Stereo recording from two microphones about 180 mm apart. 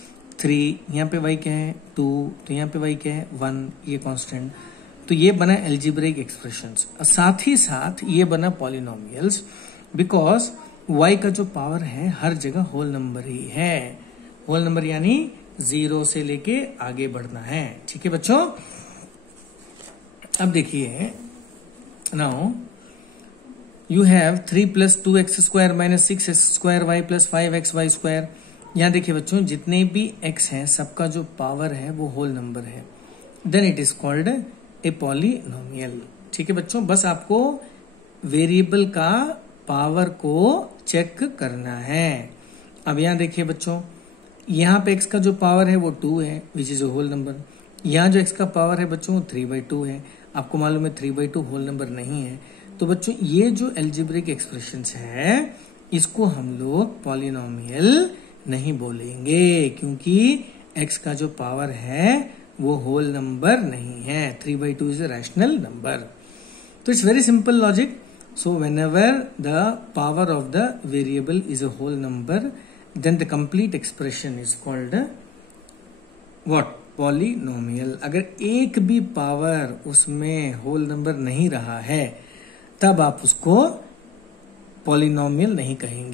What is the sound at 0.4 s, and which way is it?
Speech, 60° left (ahead or behind).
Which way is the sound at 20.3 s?
55° left (ahead or behind).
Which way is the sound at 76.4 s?
60° left (ahead or behind).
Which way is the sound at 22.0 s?
50° left (ahead or behind).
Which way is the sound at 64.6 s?
60° left (ahead or behind).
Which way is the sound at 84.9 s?
60° left (ahead or behind).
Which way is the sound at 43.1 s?
60° left (ahead or behind).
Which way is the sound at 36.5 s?
60° left (ahead or behind).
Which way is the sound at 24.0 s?
55° left (ahead or behind).